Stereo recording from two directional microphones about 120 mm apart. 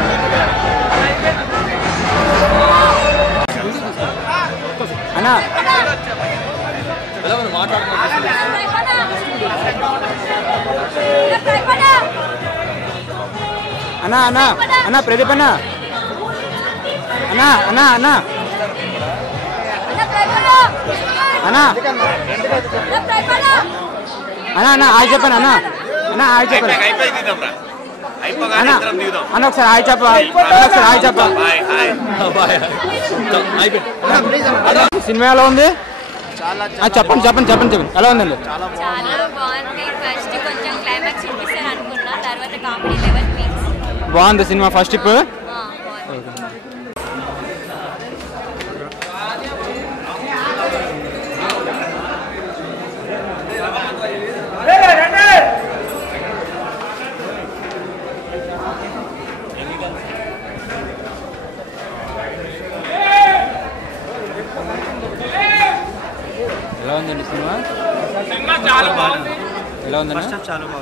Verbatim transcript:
అన్నా అన్నా అన్నా అన్నా ప్రదీప్ అన్నా అన్నా అన్నా అన్నా అన్నా అన్నా అన్నా హాయ్ చెప్పాను అన్నా అన్నా హాయ్ చెప్పాను అన్నా అన్న ఒకసారి హాయ్ చెప్ప ఒకసారి హాయ్ చెప్ప సినిమా ఎలా ఉంది చెప్పండి చెప్పండి చెప్పండి చెప్పండి ఎలా ఉందండి చాలా బాగుంది ఫస్ట్ కొంచెం క్లైమాక్స్ చూపిస్తాను అనుకున్నా తర్వాత కామెడీ లెవెల్ పీక్స్ బాగుంది సినిమా ఫస్ట్ ఇప్పుడు ఎలా ఉందండి సినిమా సినిమా చాలా బాగుంది ఎలా ఉందండి చాలా బాగుంది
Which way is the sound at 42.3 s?
5° left (ahead or behind).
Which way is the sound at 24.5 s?
40° left (ahead or behind).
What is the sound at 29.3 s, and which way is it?
Speech, 30° left (ahead or behind).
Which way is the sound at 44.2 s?
55° left (ahead or behind).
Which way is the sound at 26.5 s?
5° left (ahead or behind).